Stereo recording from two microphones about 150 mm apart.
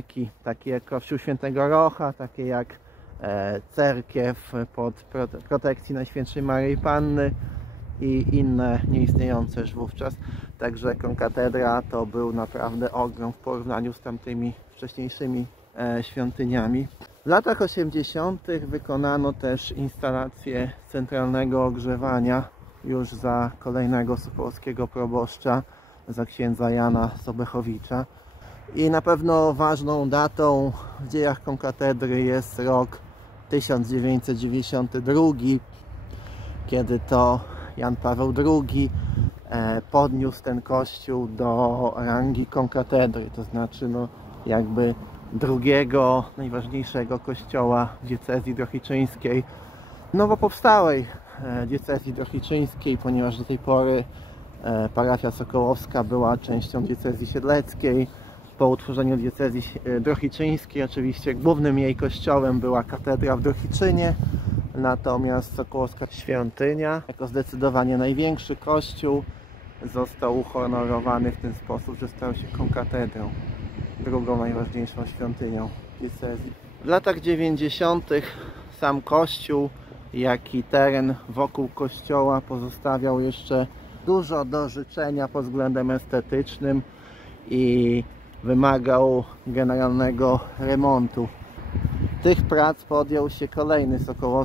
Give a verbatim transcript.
takie jak Kościół Świętego Rocha, takie jak cerkiew pod protekcji Najświętszej Maryi Panny i inne nieistniejące już wówczas. Także konkatedra to był naprawdę ogrom w porównaniu z tamtymi wcześniejszymi świątyniami. W latach osiemdziesiątych wykonano też instalację centralnego ogrzewania już za kolejnego suchowolskiego proboszcza, za księdza Jana Sobechowicza. I na pewno ważną datą w dziejach konkatedry jest rok tysiąc dziewięćset dziewięćdziesiąty drugi, kiedy to Jan Paweł drugi podniósł ten kościół do rangi konkatedry, to znaczy no jakby drugiego najważniejszego kościoła diecezji drohiczyńskiej, nowo powstałej diecezji drohiczyńskiej, ponieważ do tej pory parafia sokołowska była częścią diecezji siedleckiej. Po utworzeniu diecezji drohiczyńskiej oczywiście głównym jej kościołem była katedra w Drohiczynie, natomiast Sokołowska Świątynia jako zdecydowanie największy kościół został uhonorowany w ten sposób, że stał się konkatedrą, drugą najważniejszą świątynią diecezji. W latach dziewięćdziesiątych sam kościół, jak i teren wokół kościoła pozostawiał jeszcze dużo do życzenia pod względem estetycznym i wymagał generalnego remontu. Tych prac podjął się kolejny Sokołowski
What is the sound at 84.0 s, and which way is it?
Speech, 20° left (ahead or behind).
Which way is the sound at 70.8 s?
15° left (ahead or behind).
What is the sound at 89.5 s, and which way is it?
Speech, 20° left (ahead or behind).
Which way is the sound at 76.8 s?
5° left (ahead or behind).